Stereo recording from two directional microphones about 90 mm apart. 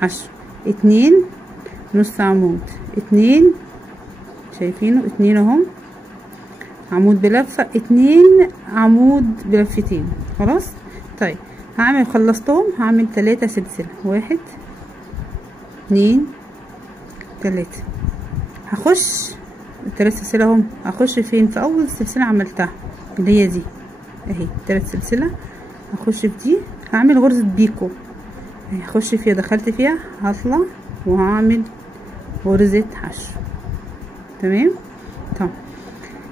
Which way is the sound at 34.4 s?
25° right (ahead or behind).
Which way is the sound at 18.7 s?
30° right (ahead or behind).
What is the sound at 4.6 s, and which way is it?
Speech, 25° right (ahead or behind).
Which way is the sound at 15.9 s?
30° right (ahead or behind).